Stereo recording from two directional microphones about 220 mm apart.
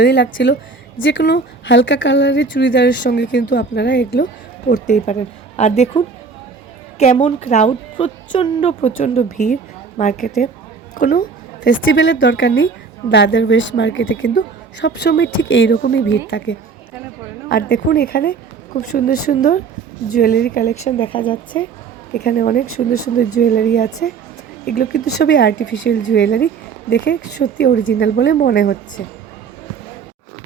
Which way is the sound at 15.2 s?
60° left (ahead or behind).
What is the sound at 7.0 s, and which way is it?
A woman's voice, 30° left (ahead or behind).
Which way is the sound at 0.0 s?
50° left (ahead or behind).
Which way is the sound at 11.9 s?
55° left (ahead or behind).